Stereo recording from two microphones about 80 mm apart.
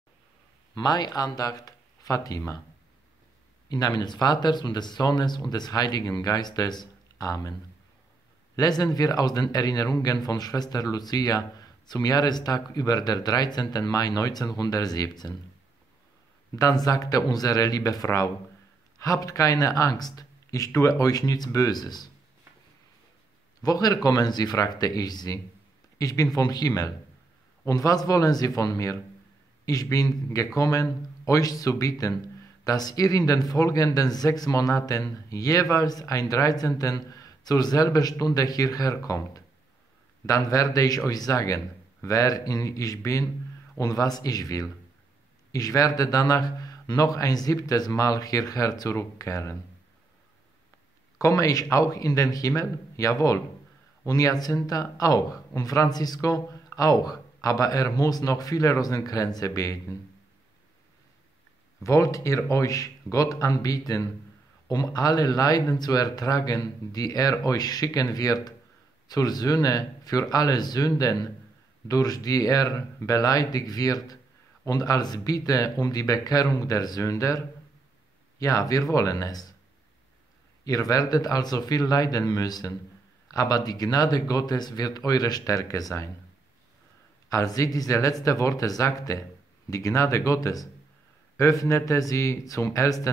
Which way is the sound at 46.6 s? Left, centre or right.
Left.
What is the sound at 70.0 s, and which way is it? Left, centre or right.
Speech, left.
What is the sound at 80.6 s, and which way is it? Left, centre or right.
Speech, left.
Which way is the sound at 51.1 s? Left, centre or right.
Left.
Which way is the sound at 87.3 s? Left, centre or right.
Left.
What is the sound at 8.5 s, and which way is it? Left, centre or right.
Speech, left.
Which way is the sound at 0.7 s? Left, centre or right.
Left.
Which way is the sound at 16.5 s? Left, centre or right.
Left.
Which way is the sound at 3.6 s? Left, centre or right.
Left.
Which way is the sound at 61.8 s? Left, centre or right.
Left.